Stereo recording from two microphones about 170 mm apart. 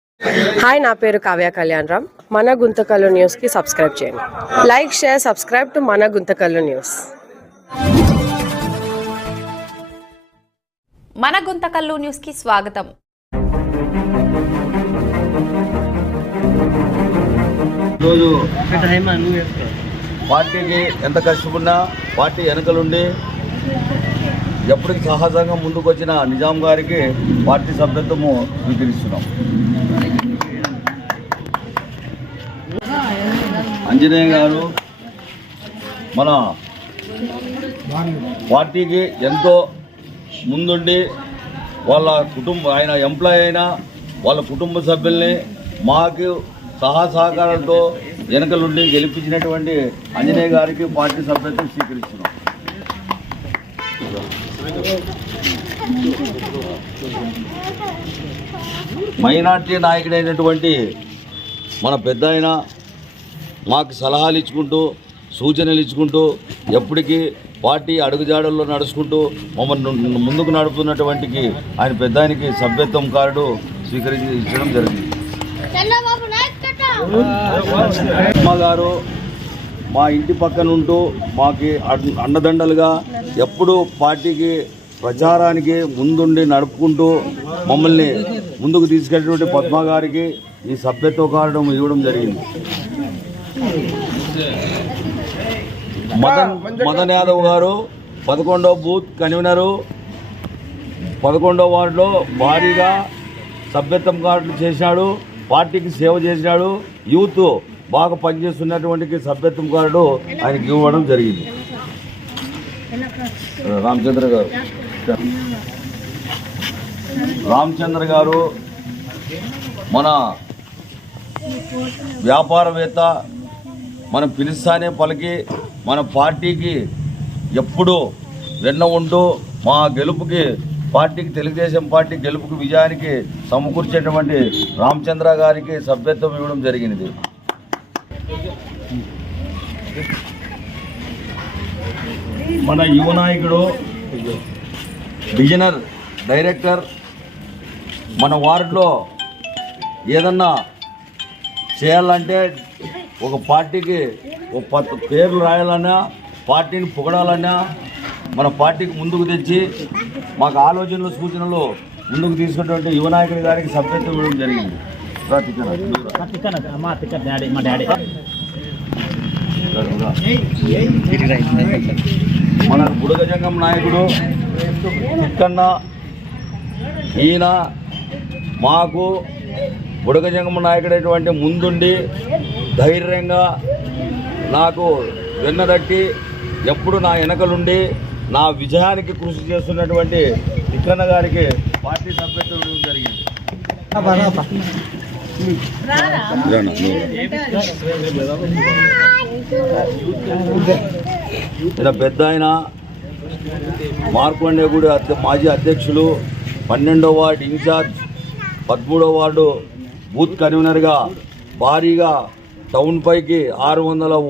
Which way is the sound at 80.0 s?
15° right (ahead or behind).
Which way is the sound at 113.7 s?
Centre (ahead or behind).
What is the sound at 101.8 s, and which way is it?
Speech, 20° right (ahead or behind).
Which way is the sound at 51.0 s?
15° left (ahead or behind).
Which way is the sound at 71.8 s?
Centre (ahead or behind).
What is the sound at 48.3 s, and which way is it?
Speech, 35° right (ahead or behind).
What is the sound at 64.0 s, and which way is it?
Speech, 10° right (ahead or behind).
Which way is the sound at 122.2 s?
Centre (ahead or behind).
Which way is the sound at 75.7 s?
25° left (ahead or behind).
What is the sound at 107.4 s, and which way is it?
A man's voice, 10° right (ahead or behind).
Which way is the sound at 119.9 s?
Centre (ahead or behind).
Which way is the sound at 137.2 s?
45° left (ahead or behind).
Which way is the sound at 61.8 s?
15° right (ahead or behind).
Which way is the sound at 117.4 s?
5° left (ahead or behind).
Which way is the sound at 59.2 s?
Centre (ahead or behind).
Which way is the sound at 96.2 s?
15° right (ahead or behind).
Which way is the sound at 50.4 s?
10° right (ahead or behind).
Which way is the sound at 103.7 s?
20° right (ahead or behind).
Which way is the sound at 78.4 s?
15° right (ahead or behind).